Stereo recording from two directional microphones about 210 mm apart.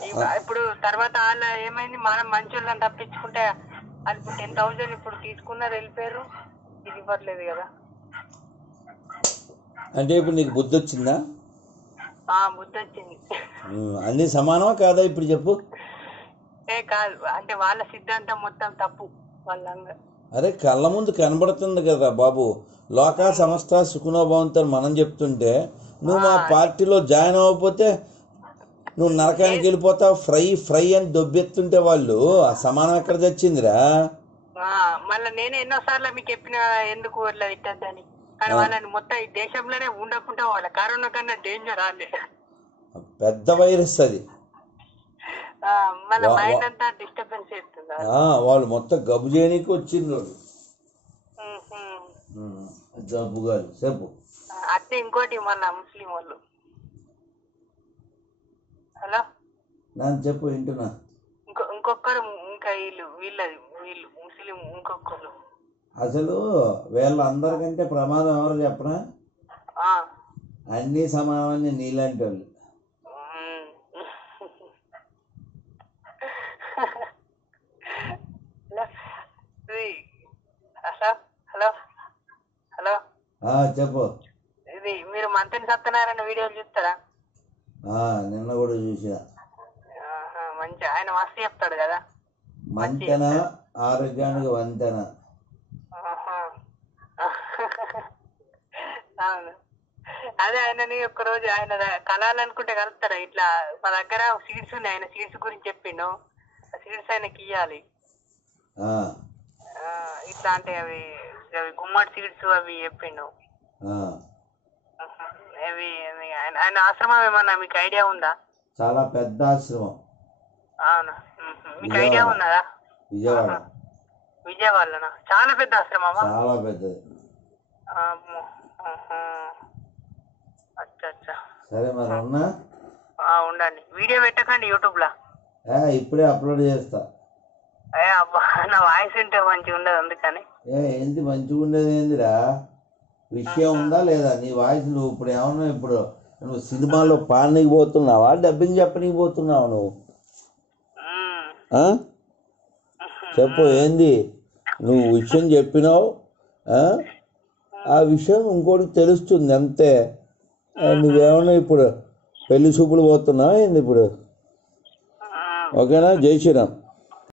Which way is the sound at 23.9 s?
20° left (ahead or behind).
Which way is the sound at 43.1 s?
25° left (ahead or behind).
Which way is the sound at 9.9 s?
25° left (ahead or behind).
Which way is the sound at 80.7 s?
Centre (ahead or behind).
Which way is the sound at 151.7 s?
30° left (ahead or behind).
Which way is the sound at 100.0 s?
Centre (ahead or behind).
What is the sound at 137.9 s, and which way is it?
Speech, 10° left (ahead or behind).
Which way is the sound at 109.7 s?
5° right (ahead or behind).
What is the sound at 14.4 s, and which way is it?
A man's voice, 25° left (ahead or behind).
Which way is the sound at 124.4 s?
10° left (ahead or behind).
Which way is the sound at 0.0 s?
Centre (ahead or behind).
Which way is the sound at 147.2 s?
45° left (ahead or behind).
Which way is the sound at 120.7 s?
10° left (ahead or behind).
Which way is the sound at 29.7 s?
20° left (ahead or behind).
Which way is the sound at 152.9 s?
10° left (ahead or behind).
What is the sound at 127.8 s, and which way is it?
Speech, 10° left (ahead or behind).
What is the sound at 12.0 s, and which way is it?
A man's voice, 5° right (ahead or behind).